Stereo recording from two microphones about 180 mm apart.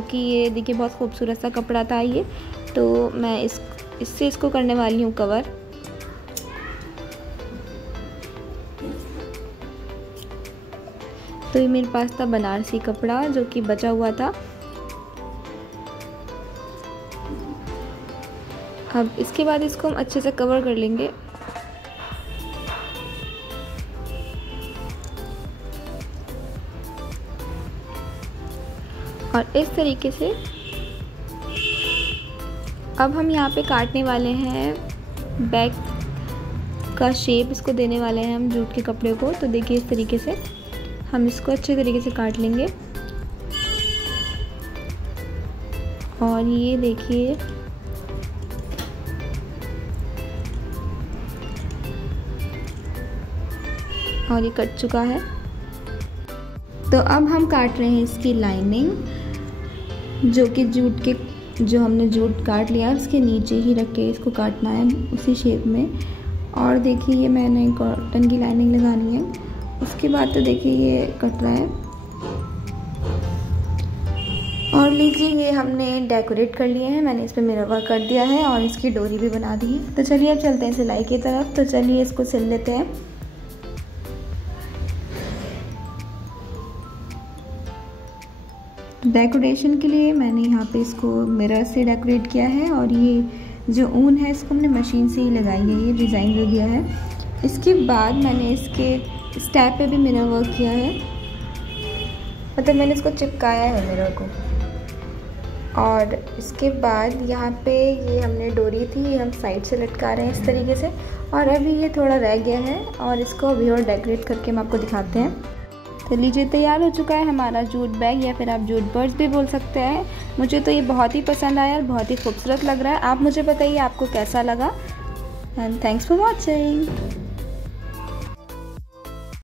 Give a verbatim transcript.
कि ये देखिए बहुत खूबसूरत सा कपड़ा था ये, तो मैं इस इससे इसको करने वाली हूँ कवर। तो ये मेरे पास था बनारसी कपड़ा जो कि बचा हुआ था। अब इसके बाद इसको हम अच्छे से कवर कर लेंगे। और इस तरीके से अब हम यहाँ पे काटने वाले हैं बैक का शेप, इसको देने वाले हैं हम जूट के कपड़े को। तो देखिए इस तरीके से हम इसको अच्छे तरीके से काट लेंगे। और ये देखिए और ये कट चुका है। तो अब हम काट रहे हैं इसकी लाइनिंग, जो कि जूट के जो हमने जूट काट लिया उसके नीचे ही रख के इसको काटना है उसी शेप में। और देखिए ये मैंने कॉटन की लाइनिंग लगानी है। उसके बाद तो देखिए ये कट रहा है। और लीजिए ये हमने डेकोरेट कर लिए हैं, मैंने इस पर मिरर वर्क कर दिया है और इसकी डोरी भी बना दी है। तो चलिए अब चलते हैं सिलाई की तरफ। तो चलिए इसको सिल लेते हैं। डेकोरेशन के लिए मैंने यहाँ पे इसको मिरर से डेकोरेट किया है। और ये जो ऊन है इसको हमने मशीन से ही लगाई है, ये डिज़ाइन जो दिया है। इसके बाद मैंने इसके स्टैप पे भी मिरर वर्क किया है, मतलब मैंने इसको चिपकाया है मिरर को। और इसके बाद यहाँ पे ये हमने डोरी थी, ये हम साइड से लटका रहे हैं इस तरीके से। और अभी ये थोड़ा रह गया है और इसको अभी और डेकोरेट करके हम आपको दिखाते हैं। तो लीजिए तैयार हो चुका है हमारा जूट बैग, या फिर आप जूट पर्स भी बोल सकते हैं। मुझे तो ये बहुत ही पसंद आया और बहुत ही खूबसूरत लग रहा है। आप मुझे बताइए आपको कैसा लगा। And thanks for watching.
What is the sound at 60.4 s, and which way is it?
A woman's voice, 5° right (ahead or behind).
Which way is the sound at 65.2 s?
10° right (ahead or behind).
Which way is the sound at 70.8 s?
15° right (ahead or behind).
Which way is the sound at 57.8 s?
Centre (ahead or behind).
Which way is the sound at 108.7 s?
15° right (ahead or behind).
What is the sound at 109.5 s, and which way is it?
A woman's voice, 10° left (ahead or behind).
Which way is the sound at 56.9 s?
70° right (ahead or behind).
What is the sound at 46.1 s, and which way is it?
A woman's voice, 5° right (ahead or behind).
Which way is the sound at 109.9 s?
10° right (ahead or behind).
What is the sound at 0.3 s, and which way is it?
Speech, centre (ahead or behind).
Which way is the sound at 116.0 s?
15° right (ahead or behind).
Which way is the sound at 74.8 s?
15° right (ahead or behind).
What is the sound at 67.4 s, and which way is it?
A woman's voice, 10° right (ahead or behind).